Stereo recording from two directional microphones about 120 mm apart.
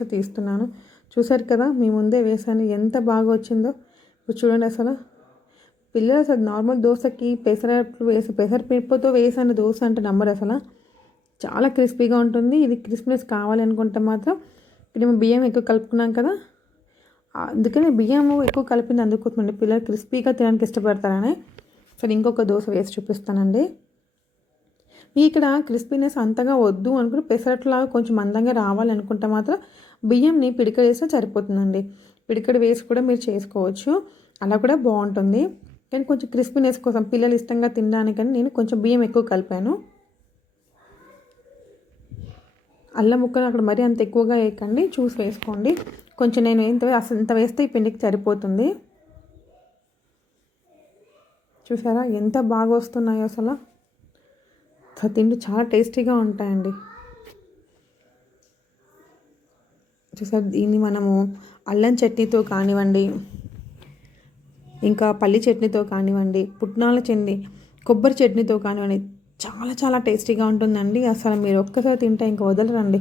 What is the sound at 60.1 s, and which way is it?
A woman's voice, 35° left (ahead or behind).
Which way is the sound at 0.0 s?
30° left (ahead or behind).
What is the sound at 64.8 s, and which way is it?
A woman's voice, 50° left (ahead or behind).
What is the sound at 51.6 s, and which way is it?
A woman's voice, 25° left (ahead or behind).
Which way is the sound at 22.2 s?
30° left (ahead or behind).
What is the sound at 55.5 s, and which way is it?
A woman's voice, 45° left (ahead or behind).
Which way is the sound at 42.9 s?
35° left (ahead or behind).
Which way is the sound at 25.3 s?
30° left (ahead or behind).